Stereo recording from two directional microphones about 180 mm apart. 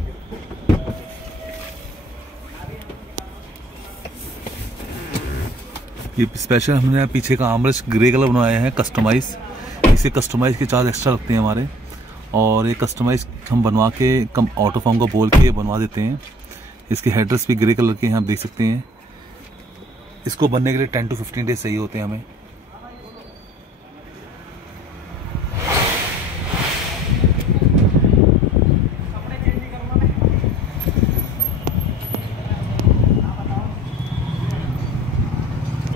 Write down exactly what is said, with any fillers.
ये स्पेशल हमने पीछे का आर्मरेस्ट ग्रे कलर बनवाया है कस्टमाइज। इसे कस्टमाइज के चार्ज एक्स्ट्रा लगते हैं हमारे, और ये कस्टमाइज हम बनवा के कम ऑटो फॉर्म को बोल के बनवा देते हैं। इसके हेडरेस्ट भी ग्रे कलर के हैं, आप देख सकते हैं। इसको बनने के लिए टेन टू फिफ्टीन डेज चाहिए होते हैं हमें।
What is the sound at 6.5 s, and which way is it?
Speech, 15° right (ahead or behind).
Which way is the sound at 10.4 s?
15° right (ahead or behind).